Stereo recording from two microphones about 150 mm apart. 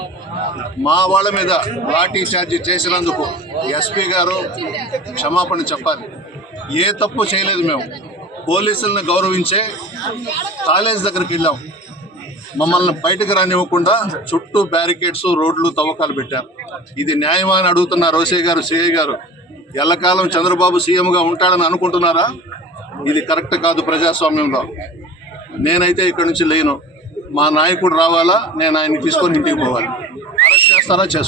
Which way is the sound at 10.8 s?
35° left (ahead or behind).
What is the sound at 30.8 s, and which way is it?
A man's voice, 35° left (ahead or behind).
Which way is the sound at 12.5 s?
35° left (ahead or behind).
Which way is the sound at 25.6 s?
35° left (ahead or behind).